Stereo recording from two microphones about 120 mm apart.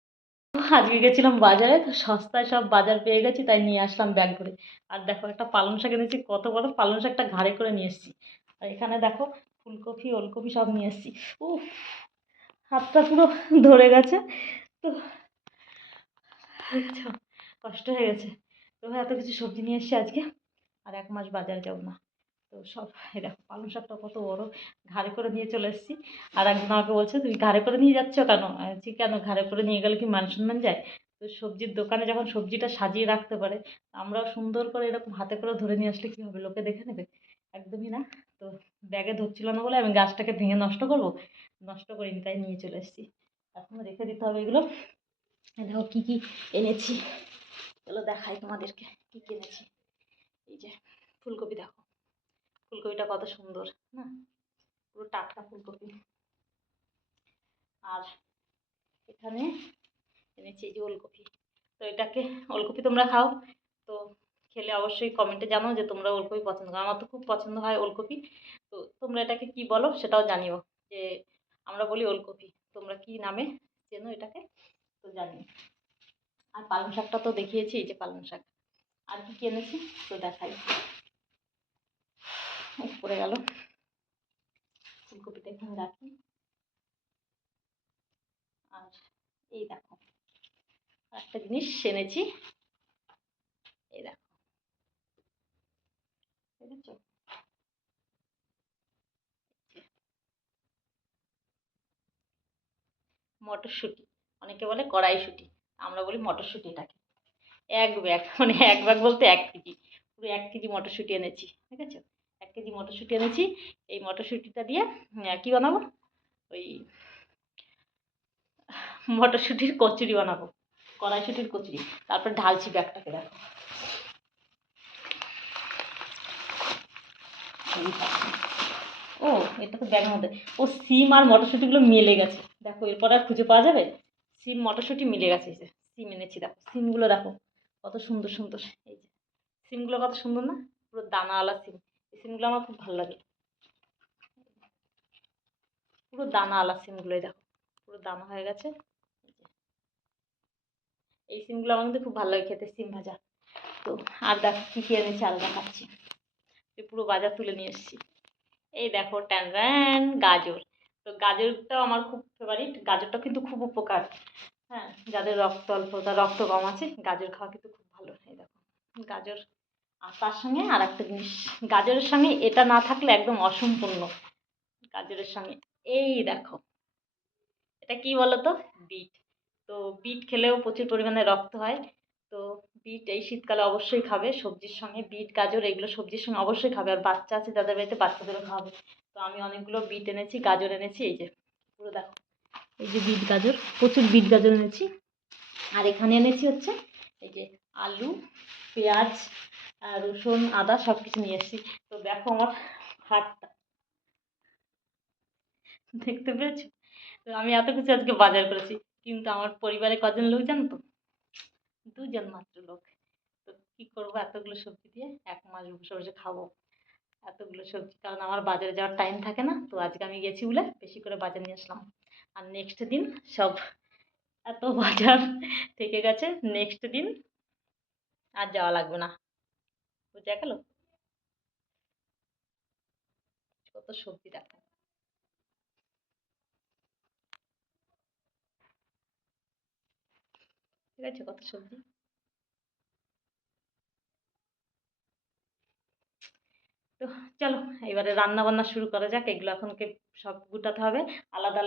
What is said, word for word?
আজকে গেছিলাম বাজারে, তো সস্তায় সব বাজার পেয়ে গেছি, তাই নিয়ে আসলাম ব্যাগ করে। আর দেখো একটা পালং শাক এনেছি, কত বড় পালং শাকটা ঘাড়ে করে নিয়ে এসেছি। আর এখানে দেখো ফুলকপি ওলকপি সব নিয়ে এসেছি। উফ, হাতটা পুরো ধরে গেছে, তো কষ্ট হয়ে গেছে। তো এত কিছু সবজি নিয়ে এসেছি আজকে, আর এক মাস বাজারে যাবো না। তো সব দেখো পালং শাকটা কত বড়, ঘাড়ে করে নিয়ে চলে এসেছি। আর একজন আমাকে বলছে তুমি ঘাড়ে করে নিয়ে যাচ্ছ কেন? কেন ঘাড়ে করে নিয়ে গেলে কি মান সম্মান যায়? তো সবজির দোকানে যখন সবজিটা সাজিয়ে রাখতে পারে, আমরাও সুন্দর করে এরকম হাতে করে ধরে নিয়ে আসলে কী হবে, লোকে দেখে নেবে? একদমই না। তো ব্যাগে ধরছিল না বলে আমি গাছটাকে ভেঙে নষ্ট করব, নষ্ট করিনি, তাই নিয়ে চলে এসেছি। এখন রেখে দিতে হবে এগুলো। দেখো কী কী এনেছি, চলো দেখাই তোমাদেরকে কী কী এনেছি। এই যে ফুলকপি, দেখো ফুলকপিটা কত সুন্দর না, পুরো টাটকা ফুলকপি। আর এখানে এনেছি এই যে ওলকপি। তো এটাকে ওলকপি তোমরা খাও তো খেলে অবশ্যই কমেন্টে জানাও যে তোমরা ওলকপি পছন্দ করো। আমার তো খুব পছন্দ হয় ওলকপি। তো তোমরা এটাকে কি বলো সেটাও জানিও, যে আমরা বলি ওলকপি, তোমরা কি নামে চেনো এটাকে তো জানিও। আর পালং শাকটা তো দেখিয়েছি, এই যে পালং শাক। আর কি কি এনেছি তো দেখাই। পড়ে গেল, ফুলকপিটা এখানে রাখি। আর এই দেখো একটা জিনিস এনেছি, এই দেখো দেখেছো, মটরশুঁটি। অনেকে বলে কড়াইশুঁটি, আমরা বলি মটরশুঁটি। এটাকে এক ব্যাগ, মানে এক ব্যাগ বলতে এক কেজি, পুরো এক কেজি মটরশুঁটি এনেছি, ঠিক আছে? এক কেজি মটরশুঁটি এনেছি। এই মটরশুঁটিটা দিয়ে কী বানাবো, ওই মটরশুঁটির কচুরি বানাবো, কড়াইশুঁটির কচুরি। তারপর ঢালছি ব্যাগটাকে, দেখো ও এটা তো ব্যাগের মধ্যে, ও সিম আর মটরশুঁটিগুলো মিলে গেছে। দেখো এরপর আর খুঁজে পাওয়া যাবে, সিম মটরশুঁটি মিলে গেছে। এই যে সিম এনেছি, দেখো সিমগুলো দেখো কত সুন্দর সুন্দর। এই যে সিমগুলো কত সুন্দর না, পুরো দানাওয়ালা সিম। এই সিমগুলো আমার খুব ভালো লাগে, পুরো দানাওয়ালা সিমগুলোই দেখো পুরো দানা হয়ে গেছে। এই সিমগুলো আমার কিন্তু খুব ভালো লাগে খেতে, সিম ভাজা। তো আর দেখো কী কী এনেছি আলাদা খাচ্ছি, পুরো বাজার তুলে নিয়ে এসেছি। এই দেখো ট্যান গাজর। তো গাজরটাও আমার খুব ফেভারিট, গাজরটা কিন্তু খুব উপকার। হ্যাঁ, যাদের রক্ত অল্পতা, রক্ত কম আছে, গাজর খাওয়া কিন্তু খুব ভালো। এই দেখো গাজর। আর তার সঙ্গে আর একটা জিনিস, গাজরের সঙ্গে এটা না থাকলে একদম অসম্পূর্ণ। গাজরের সঙ্গে এই দেখো, এটা কি বলো তো, বিট। তো বিট খেলেও প্রচুর পরিমাণে রক্ত হয়। তো বিট এই শীতকালে অবশ্যই খাবে সবজির সঙ্গে, বিট গাজর এগুলো সবজির সঙ্গে অবশ্যই খাবে। আর বাচ্চা আছে যাদের বাড়িতে, বাচ্চাদেরও খাওয়াবে। তো আমি অনেকগুলো বিট এনেছি, গাজর এনেছি। এই যে পুরো দেখো, এই যে বিট গাজর, প্রচুর বিট গাজর এনেছি। আর এখানে এনেছি হচ্ছে এই যে আলু, পেঁয়াজ, রসুন, আদা সব কিছু নিয়ে এসেছি। তো দেখো আমার হাতটা দেখতে পেয়েছো? তো আমি এত কিছু আজকে বাজার করেছি, কিন্তু আমার পরিবারে কজন লোক জানো তো, দুজন মাত্র লোক। তো কী করবো এতগুলো সবজি দিয়ে, এক মাস বসে বসে খাবো এতগুলো সবজি, কারণ আমার বাজারে যাওয়ার টাইম থাকে না। তো আজকে আমি গেছি বলে বেশি করে বাজার নিয়ে আসলাম। আর নেক্সট দিন সব এত বাজার থেকে গেছে, নেক্সট দিন আর যাওয়া লাগবে না, বুঝা গেল? কত সবজি দেখো, ঠিক আছে? কত সবজি। তো চলো এবারে রান্না বান্না শুরু করা যাক। এগুলো এখনকে সব গুটাতে হবে আলাদা আলাদা।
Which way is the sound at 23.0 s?
15° right (ahead or behind).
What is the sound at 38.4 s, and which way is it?
A woman's voice, 15° right (ahead or behind).